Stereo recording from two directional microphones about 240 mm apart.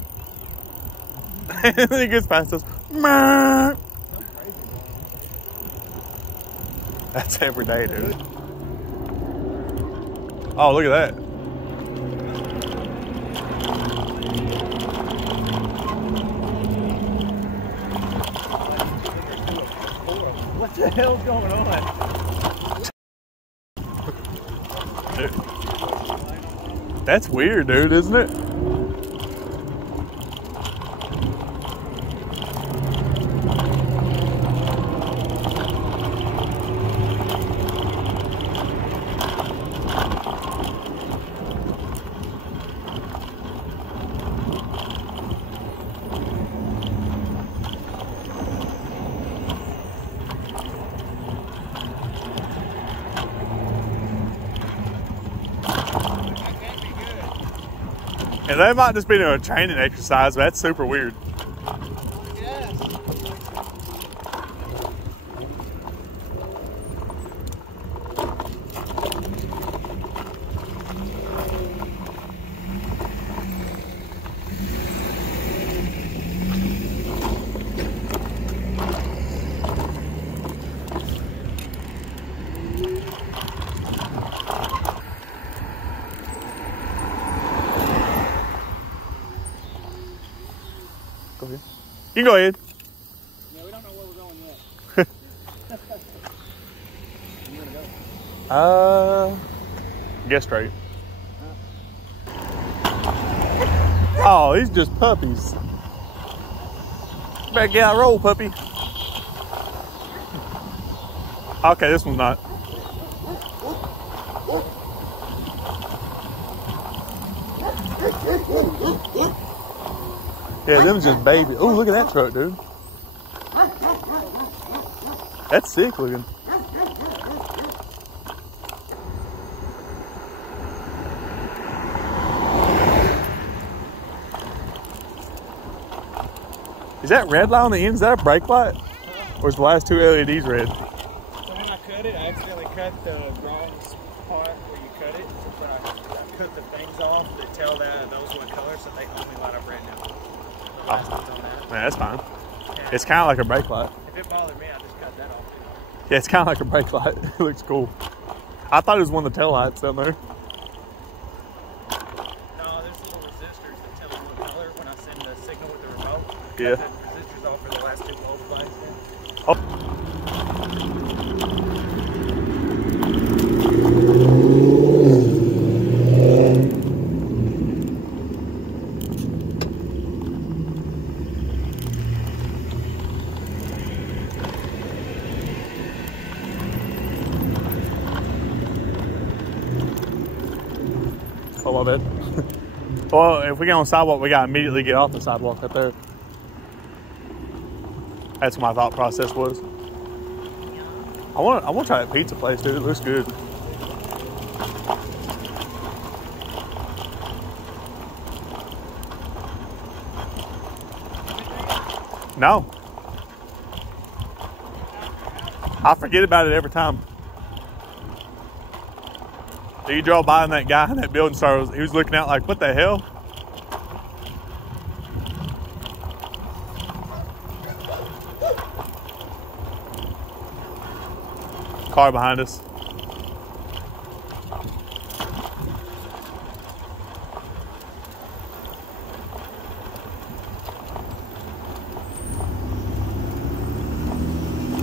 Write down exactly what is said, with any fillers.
And then he goes past us. That's every day, dude. Oh, look at that. What the hell's going on? Dude. That's weird, dude, isn't it? And that might just be a training exercise, but that's super weird. Yes. Go ahead. You can go ahead. Yeah, we don't know where we're going yet. You gonna go? Uh, guess straight. Huh? Oh, these just puppies. Better get out, roll, puppy. Okay, this one's not. Yeah, them's just baby. Oh, look at that truck, dude. That's sick looking. Is that red light on the end? Is that a brake light? Or is the last two L E Ds red? So when I cut it, I accidentally cut the wrong part where you cut it. So when I, I cut the things off that tell that those what color, so they only light up red now. Oh. That. Man, that's fine. Yeah. It's kind of like a brake light. If it bothered me, I just cut that off. Yeah, it's kind of like a brake light. It looks cool. I thought it was one of the tail lights down there. No, there's little resistors that tell me what color when I send the signal with the remote. Yeah. The resistors off for the last two bulb lights. Oh. I love it. Well, if we get on the sidewalk, we gotta immediately get off the sidewalk up there. That's what my thought process was. I want, I want to try that pizza place, dude. It looks good. No. I forget about it every time. You drove by and that guy in that building started, he was looking out like, what the hell? Car behind us.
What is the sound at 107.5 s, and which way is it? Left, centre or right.
Speech, centre.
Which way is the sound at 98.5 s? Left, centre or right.
Centre.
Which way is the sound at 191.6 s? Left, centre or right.
Centre.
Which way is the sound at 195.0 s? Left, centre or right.
Centre.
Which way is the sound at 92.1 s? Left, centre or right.
Centre.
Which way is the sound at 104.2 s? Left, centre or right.
Centre.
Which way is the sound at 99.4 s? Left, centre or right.
Left.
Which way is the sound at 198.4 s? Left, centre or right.
Centre.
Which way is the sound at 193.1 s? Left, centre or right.
Centre.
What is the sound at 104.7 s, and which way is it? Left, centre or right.
Speech, centre.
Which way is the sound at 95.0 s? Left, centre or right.
Centre.